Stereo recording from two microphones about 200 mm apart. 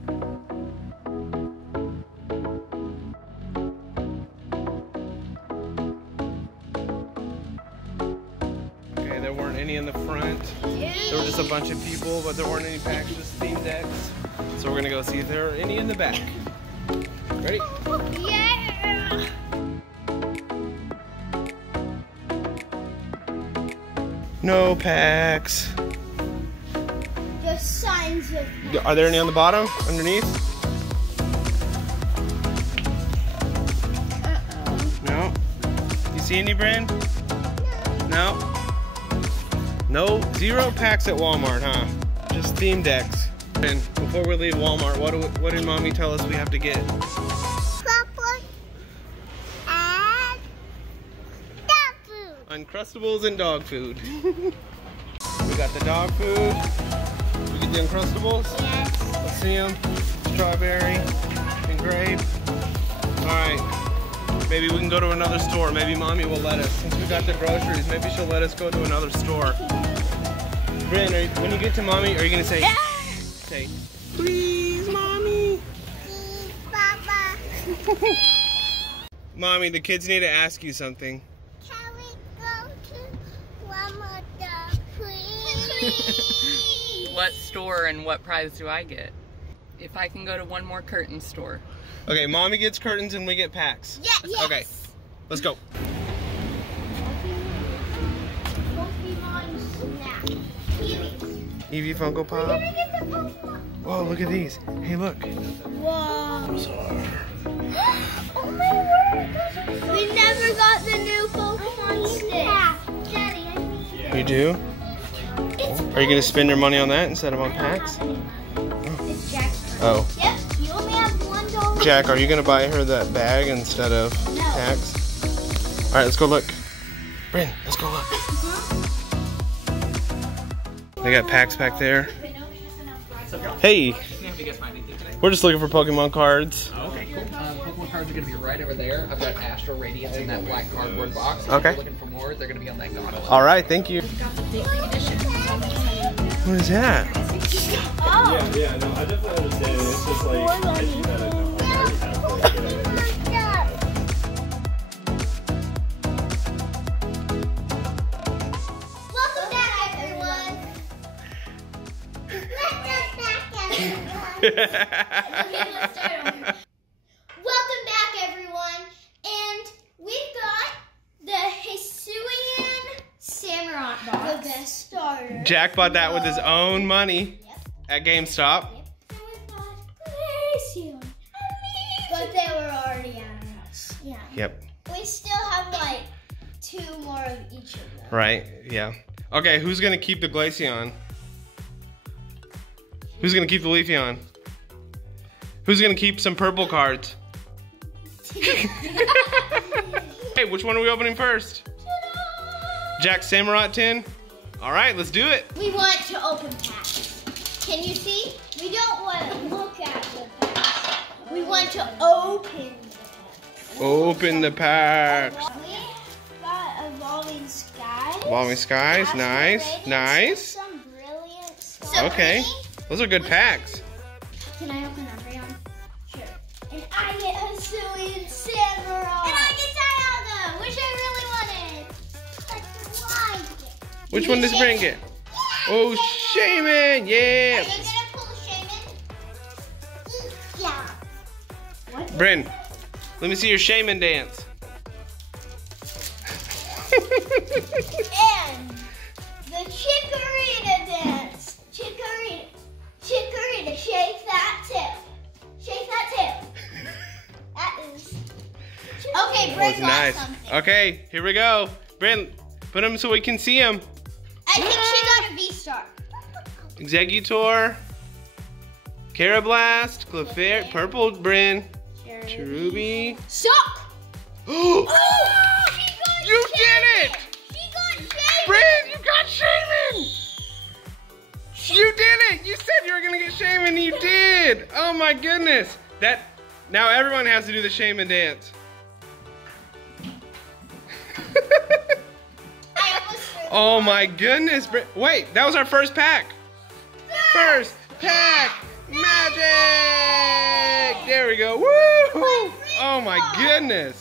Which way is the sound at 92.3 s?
20° left (ahead or behind).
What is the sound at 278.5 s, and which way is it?
Music, 10° left (ahead or behind).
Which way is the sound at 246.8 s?
5° left (ahead or behind).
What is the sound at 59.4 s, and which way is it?
Speech, 20° right (ahead or behind).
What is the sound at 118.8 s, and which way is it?
Music, centre (ahead or behind).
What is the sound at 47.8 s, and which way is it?
Music, 15° left (ahead or behind).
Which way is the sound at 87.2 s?
5° right (ahead or behind).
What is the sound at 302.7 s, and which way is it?
A man's voice, 15° left (ahead or behind).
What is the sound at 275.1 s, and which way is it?
Speech, 55° left (ahead or behind).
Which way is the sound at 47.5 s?
Centre (ahead or behind).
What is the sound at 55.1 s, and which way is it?
Music, centre (ahead or behind).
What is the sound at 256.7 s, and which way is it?
Music, 10° left (ahead or behind).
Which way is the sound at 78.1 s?
35° left (ahead or behind).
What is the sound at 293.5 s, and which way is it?
A man's voice, 10° left (ahead or behind).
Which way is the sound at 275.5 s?
35° left (ahead or behind).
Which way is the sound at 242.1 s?
5° left (ahead or behind).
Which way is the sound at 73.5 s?
25° right (ahead or behind).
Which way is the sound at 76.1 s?
15° left (ahead or behind).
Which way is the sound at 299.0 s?
5° left (ahead or behind).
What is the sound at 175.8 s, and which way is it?
Speech, 10° left (ahead or behind).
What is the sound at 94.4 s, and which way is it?
Speech, 30° left (ahead or behind).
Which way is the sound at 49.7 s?
20° left (ahead or behind).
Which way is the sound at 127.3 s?
Centre (ahead or behind).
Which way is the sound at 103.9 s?
Centre (ahead or behind).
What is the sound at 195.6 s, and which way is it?
Speech, 10° left (ahead or behind).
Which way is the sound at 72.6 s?
15° left (ahead or behind).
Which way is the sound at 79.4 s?
35° left (ahead or behind).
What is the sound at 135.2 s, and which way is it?
Speech, 10° left (ahead or behind).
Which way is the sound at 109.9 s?
55° left (ahead or behind).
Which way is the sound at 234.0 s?
5° left (ahead or behind).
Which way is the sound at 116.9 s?
5° left (ahead or behind).